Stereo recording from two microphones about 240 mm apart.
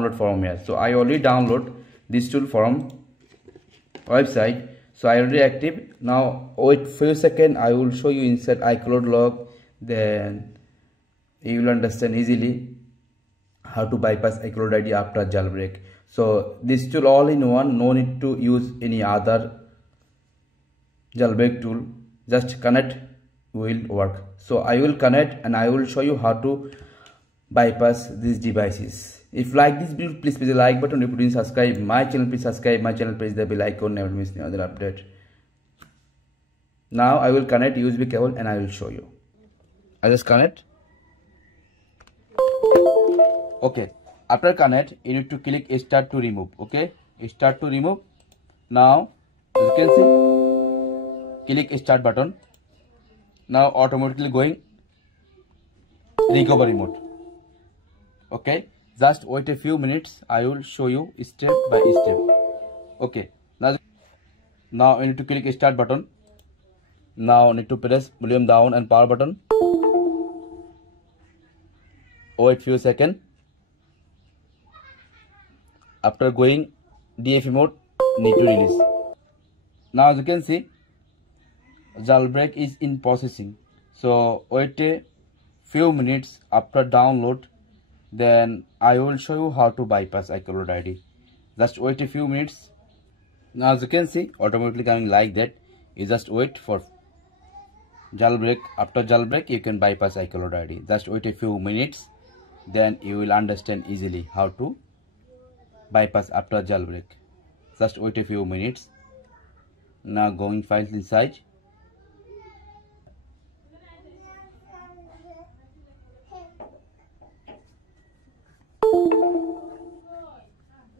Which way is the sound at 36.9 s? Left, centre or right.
Centre.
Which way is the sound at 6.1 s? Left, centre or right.
Centre.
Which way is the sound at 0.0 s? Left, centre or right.
Centre.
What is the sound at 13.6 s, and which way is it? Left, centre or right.
A man's voice, centre.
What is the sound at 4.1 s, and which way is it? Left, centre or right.
A man's voice, centre.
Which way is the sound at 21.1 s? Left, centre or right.
Centre.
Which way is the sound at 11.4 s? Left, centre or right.
Centre.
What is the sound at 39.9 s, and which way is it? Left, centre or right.
A man's voice, left.